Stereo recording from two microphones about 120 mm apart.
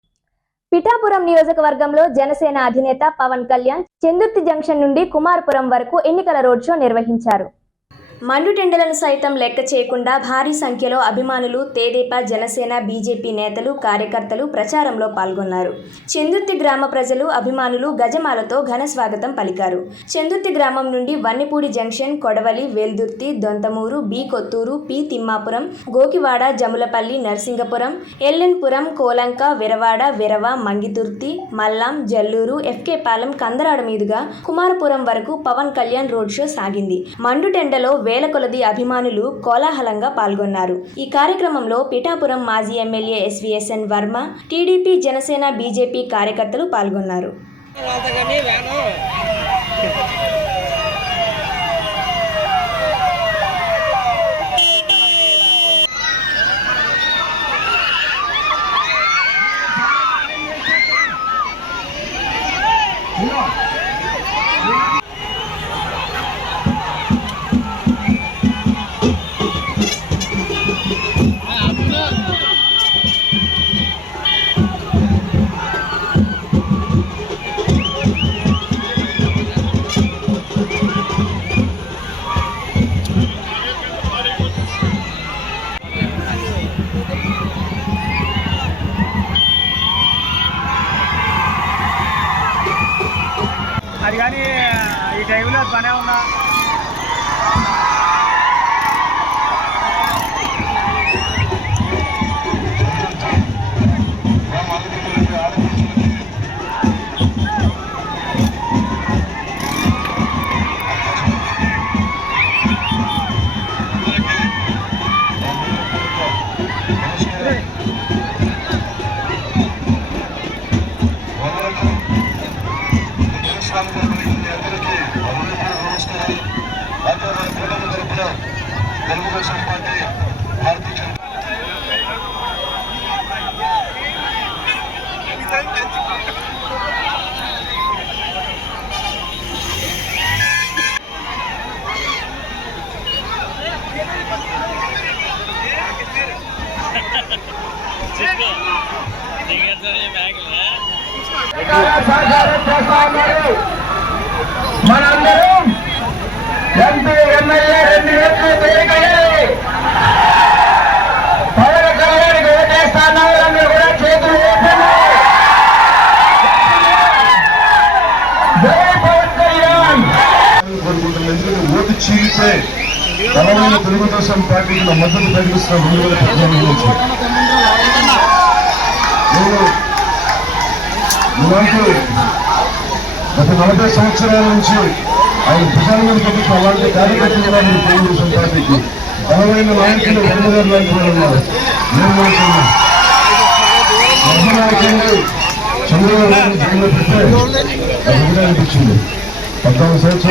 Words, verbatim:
పిఠాపురం నియోజకవర్గంలో జనసేన అధినేత పవన్ కళ్యాణ్ చందుర్తి జంక్షన్ నుండి కుమారపురం వరకు ఎన్నికల రోడ్ షో నిర్వహించారు. మండుటెండలను సైతం లెక్క చేయకుండా భారీ సంఖ్యలో అభిమానులు, తెదేపా, జనసేన, బీజేపీ నేతలు, కార్యకర్తలు ప్రచారంలో పాల్గొన్నారు. చందుర్తి గ్రామ ప్రజలు, అభిమానులు గజమాలతో ఘన స్వాగతం పలికారు. చందుర్తి గ్రామం నుండి వన్నెపూడి జంక్షన్, కొడవలి, Veldurthi, Donthamuru, B Kotturu, P Thimmapuram, Gokivada, జములపల్లి, Narsingapuram, ఎల్లెన్పురం, Kolanka, Viravada, Virava, మంగితుర్తి, Mallam, Jalluru, FK Palem, Kandarada మీదుగా కుమారపురం వరకు పవన్ కళ్యాణ్ రోడ్ షో సాగింది. మండుటెండలో వేల కొలది అభిమానులు కోలాహలంగా పాల్గొన్నారు. ఈ కార్యక్రమంలో పిఠాపురం మాజీ MLA SVSN Varma, TDP, Janasena, BJP కార్యకర్తలు పాల్గొన్నారు. అది కానీ ఈ టైంలో పనే ఉందా? తెలుగుదేశం పార్టీ భారతీయ మనందరం ఎంపీ ఎమ్మెల్యే రెండు ఏళ్ళు ఎన్నికయ్యాయి. పవన్ కళ్యాణ్ ఓటేస్తున్నారు, అందరూ కూడా చేతులు వేసండి. జై పవన్ కళ్యాణ్. ఓటు చీలితే బలమైన తెలుగుదేశం పార్టీకి మద్దతు ప్రకటిస్తున్న రెండు వేల పద్నాలుగు నుంచి ఇలాంటి గత నలభై సంవత్సరాల నుంచి ఆయన ప్రధానమంత్రి ప్రభుత్వం అలాంటి కార్యకర్తలు కూడా మీరు తెలుగుదేశం పార్టీకి బలమైన నాయకులు వెంకటగారు లాంటి వారు ఉన్నారు. నేను చంద్రబాబు నాయుడు జైల్లో పెట్టే అనిపించింది. పద్నాలుగు సంవత్సరాలు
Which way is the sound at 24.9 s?
35° left (ahead or behind).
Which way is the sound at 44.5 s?
40° left (ahead or behind).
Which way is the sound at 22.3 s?
30° left (ahead or behind).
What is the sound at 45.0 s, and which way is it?
A woman's voice, 40° left (ahead or behind).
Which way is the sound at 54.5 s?
20° right (ahead or behind).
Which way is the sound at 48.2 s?
55° right (ahead or behind).